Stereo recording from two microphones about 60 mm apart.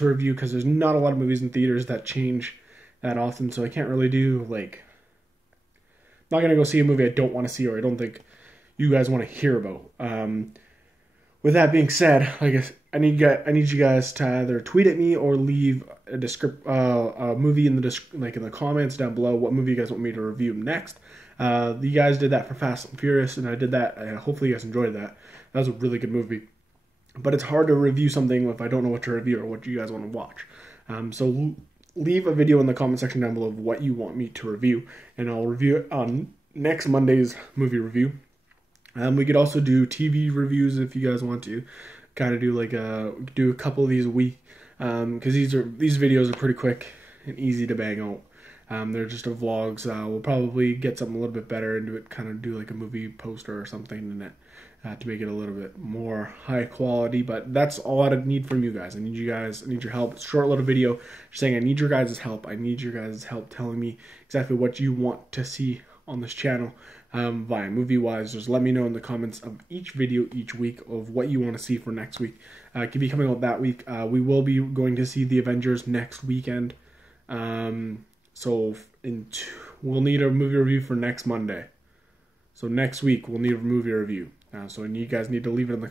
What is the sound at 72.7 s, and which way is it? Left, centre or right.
Speech, right.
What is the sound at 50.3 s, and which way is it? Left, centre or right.
Speech, right.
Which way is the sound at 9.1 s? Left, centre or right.
Right.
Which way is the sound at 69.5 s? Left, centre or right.
Right.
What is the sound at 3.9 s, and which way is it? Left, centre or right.
Speech, right.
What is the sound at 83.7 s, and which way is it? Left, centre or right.
Speech, centre.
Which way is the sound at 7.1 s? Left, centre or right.
Right.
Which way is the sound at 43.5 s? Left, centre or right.
Right.